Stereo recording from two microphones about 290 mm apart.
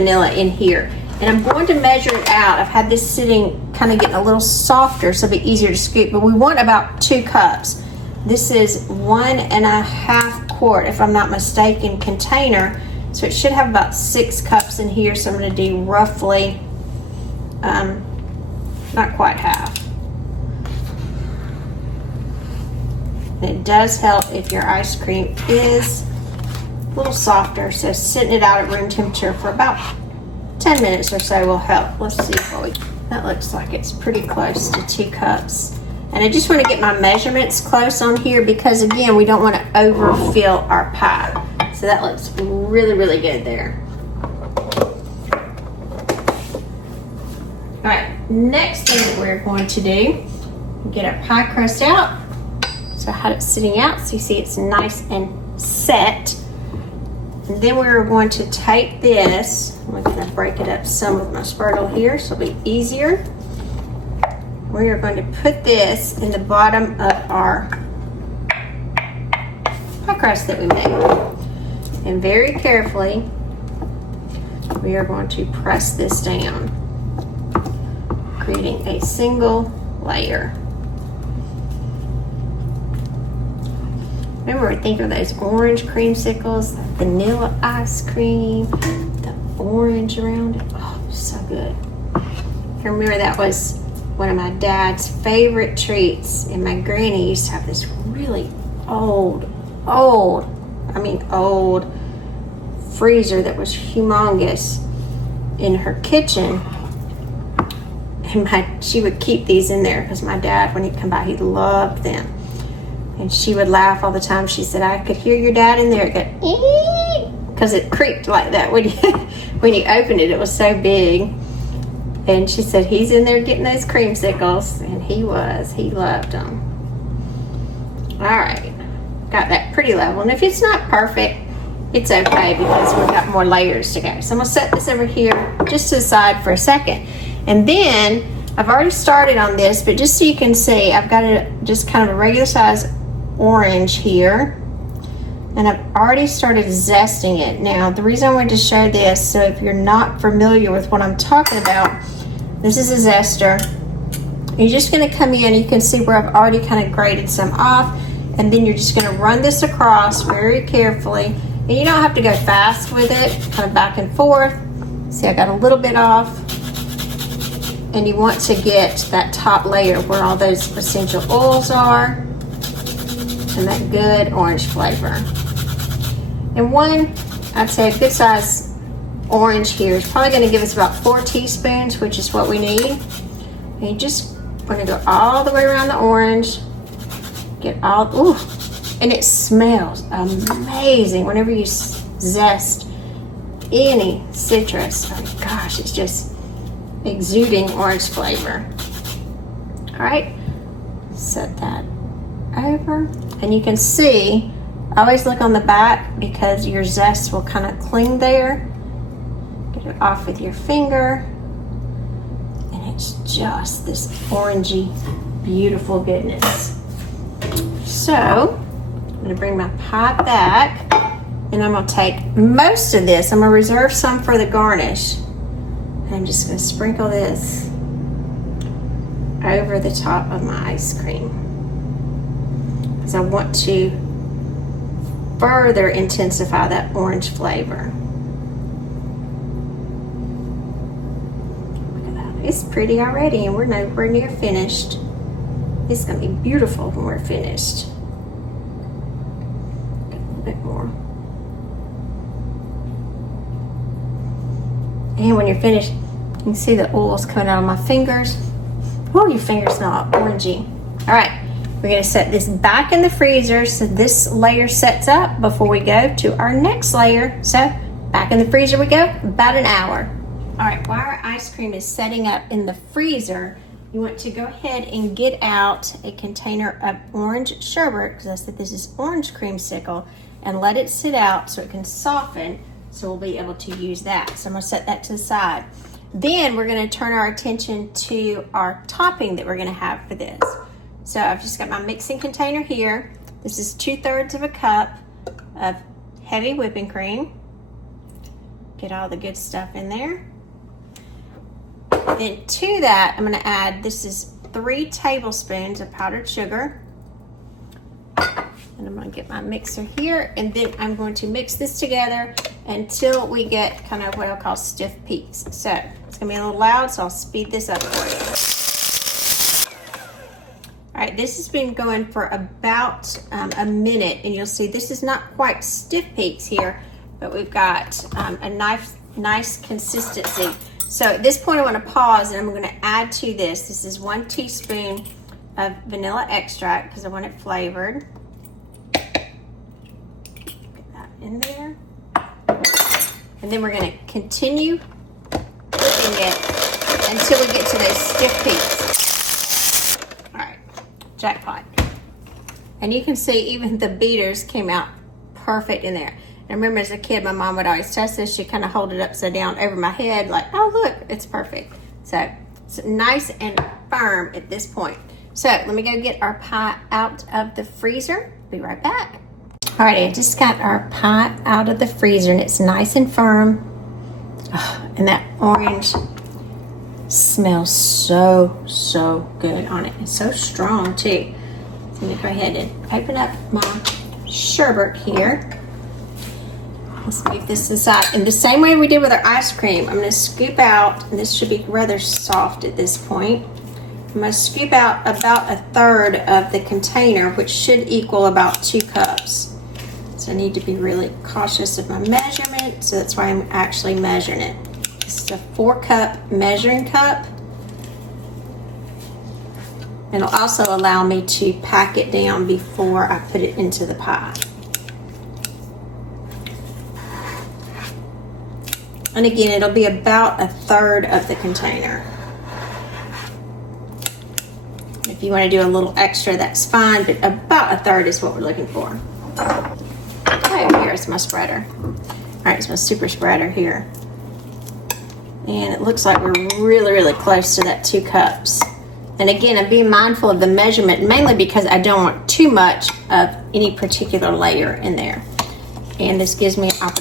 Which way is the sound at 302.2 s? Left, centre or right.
Centre.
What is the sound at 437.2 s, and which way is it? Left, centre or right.
A woman's voice, centre.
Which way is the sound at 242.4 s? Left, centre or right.
Centre.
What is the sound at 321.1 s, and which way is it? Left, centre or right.
A woman's voice, centre.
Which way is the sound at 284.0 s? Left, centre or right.
Centre.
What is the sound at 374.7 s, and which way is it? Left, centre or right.
Speech, centre.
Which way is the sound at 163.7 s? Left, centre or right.
Centre.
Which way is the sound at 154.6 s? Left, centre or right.
Centre.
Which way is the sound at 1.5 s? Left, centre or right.
Centre.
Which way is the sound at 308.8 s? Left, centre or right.
Centre.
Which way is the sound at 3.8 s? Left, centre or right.
Centre.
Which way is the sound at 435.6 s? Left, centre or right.
Centre.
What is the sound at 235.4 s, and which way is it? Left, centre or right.
A woman's voice, centre.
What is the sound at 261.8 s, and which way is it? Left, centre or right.
A woman's voice, centre.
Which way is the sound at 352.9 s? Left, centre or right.
Centre.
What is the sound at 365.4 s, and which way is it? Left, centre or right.
A woman's voice, centre.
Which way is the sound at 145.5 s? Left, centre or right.
Centre.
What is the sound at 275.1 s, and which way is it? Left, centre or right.
A woman's voice, centre.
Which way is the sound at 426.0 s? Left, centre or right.
Centre.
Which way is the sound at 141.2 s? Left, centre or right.
Centre.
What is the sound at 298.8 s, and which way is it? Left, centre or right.
A woman's voice, centre.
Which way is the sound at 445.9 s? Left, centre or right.
Centre.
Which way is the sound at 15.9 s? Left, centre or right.
Centre.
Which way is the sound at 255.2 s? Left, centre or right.
Centre.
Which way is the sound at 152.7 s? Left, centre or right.
Centre.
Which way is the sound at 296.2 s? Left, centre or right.
Centre.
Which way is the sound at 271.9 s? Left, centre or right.
Centre.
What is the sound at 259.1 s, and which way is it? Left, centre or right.
A woman's voice, centre.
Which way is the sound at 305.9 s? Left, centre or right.
Centre.